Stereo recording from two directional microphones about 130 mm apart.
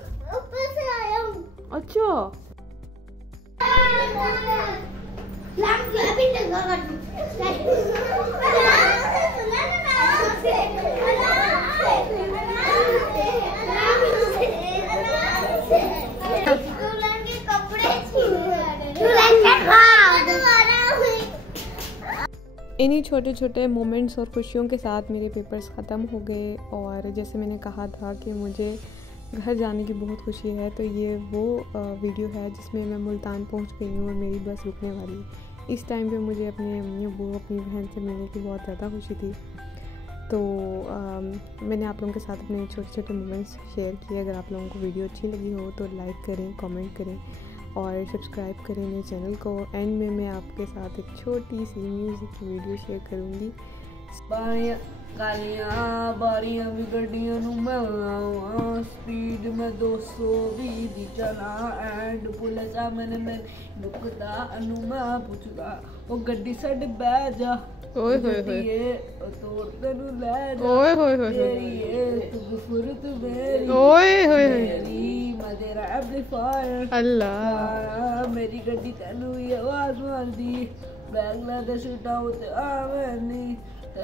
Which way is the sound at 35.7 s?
20° left (ahead or behind).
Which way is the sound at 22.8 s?
40° left (ahead or behind).